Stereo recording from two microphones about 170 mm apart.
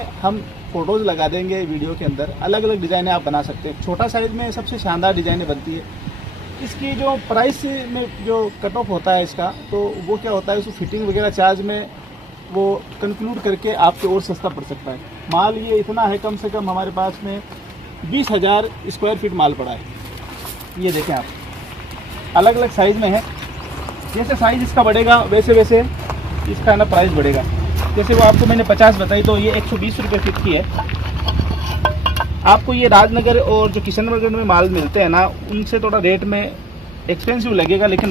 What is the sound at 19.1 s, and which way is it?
Speech, 35° right (ahead or behind).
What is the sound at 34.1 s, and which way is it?
Speech, 30° right (ahead or behind).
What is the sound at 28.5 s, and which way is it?
Speech, 30° right (ahead or behind).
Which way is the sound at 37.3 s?
20° right (ahead or behind).